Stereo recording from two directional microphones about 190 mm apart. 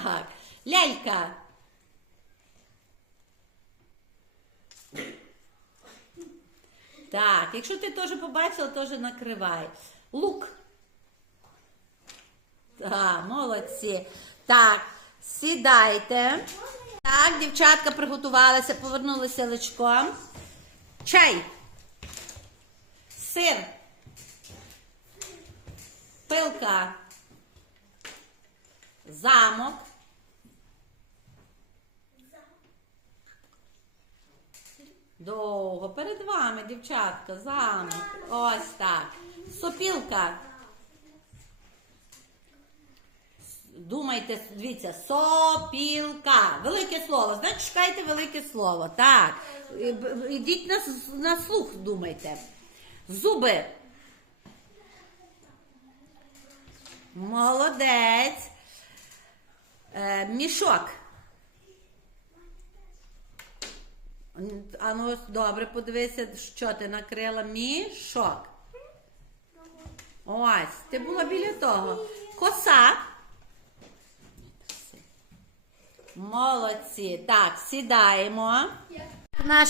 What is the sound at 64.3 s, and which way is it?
Speech, 50° right (ahead or behind).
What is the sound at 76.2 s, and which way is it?
A woman's voice, 30° right (ahead or behind).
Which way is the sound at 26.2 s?
30° right (ahead or behind).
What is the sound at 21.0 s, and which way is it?
Speech, 50° right (ahead or behind).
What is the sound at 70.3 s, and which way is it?
Speech, 50° right (ahead or behind).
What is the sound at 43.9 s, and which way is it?
A woman's voice, 30° right (ahead or behind).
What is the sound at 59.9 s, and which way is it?
Speech, 50° right (ahead or behind).